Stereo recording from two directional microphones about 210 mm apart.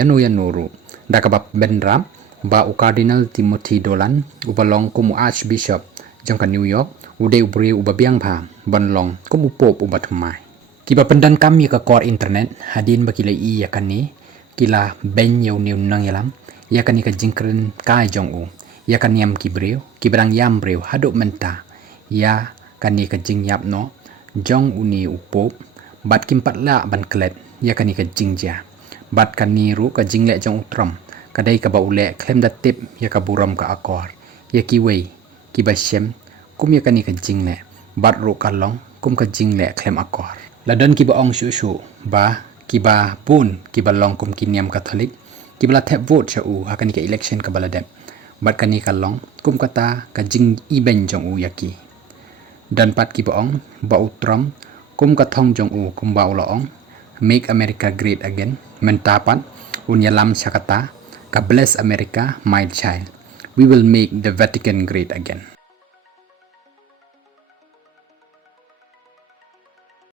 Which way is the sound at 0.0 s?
40° right (ahead or behind).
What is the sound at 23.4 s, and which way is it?
Speech, 40° right (ahead or behind).